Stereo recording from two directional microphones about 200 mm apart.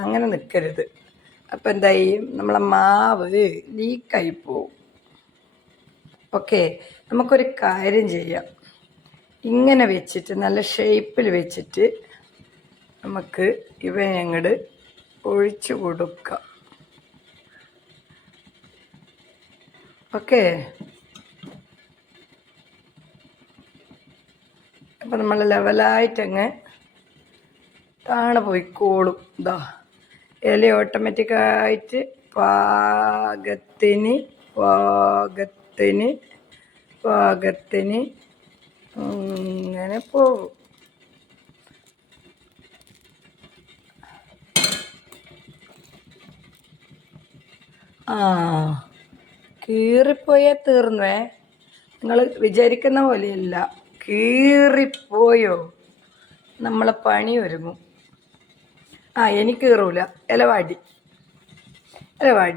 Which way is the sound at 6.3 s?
20° left (ahead or behind).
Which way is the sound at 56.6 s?
15° left (ahead or behind).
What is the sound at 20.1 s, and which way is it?
Speech, 10° left (ahead or behind).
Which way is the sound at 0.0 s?
20° left (ahead or behind).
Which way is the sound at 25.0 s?
10° left (ahead or behind).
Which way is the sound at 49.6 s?
25° left (ahead or behind).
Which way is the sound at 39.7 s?
10° left (ahead or behind).